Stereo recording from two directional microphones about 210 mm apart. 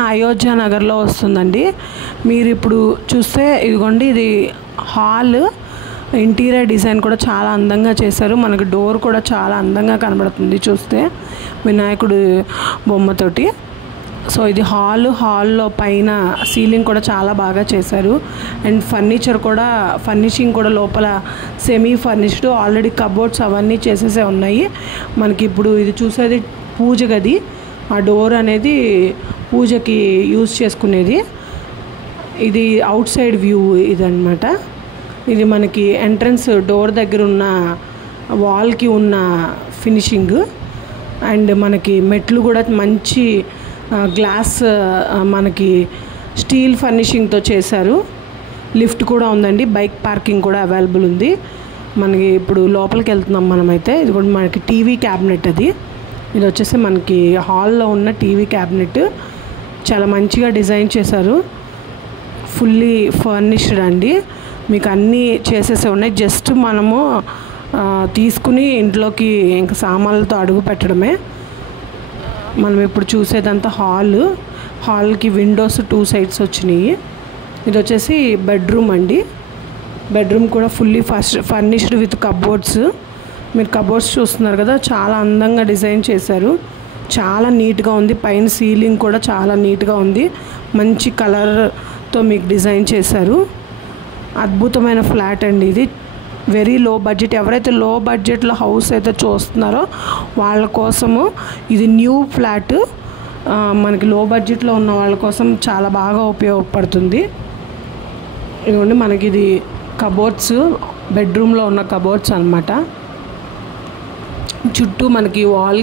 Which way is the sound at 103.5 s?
45° right (ahead or behind).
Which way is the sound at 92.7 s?
50° right (ahead or behind).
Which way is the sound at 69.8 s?
45° right (ahead or behind).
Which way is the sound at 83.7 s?
45° right (ahead or behind).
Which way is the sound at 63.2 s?
45° right (ahead or behind).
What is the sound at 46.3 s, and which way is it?
A woman's voice, 40° right (ahead or behind).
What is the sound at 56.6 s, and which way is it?
A woman's voice, 40° right (ahead or behind).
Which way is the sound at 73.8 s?
45° right (ahead or behind).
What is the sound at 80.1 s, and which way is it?
Speech, 35° right (ahead or behind).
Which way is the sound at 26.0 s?
35° right (ahead or behind).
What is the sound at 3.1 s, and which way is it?
Speech, 50° right (ahead or behind).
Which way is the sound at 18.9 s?
45° right (ahead or behind).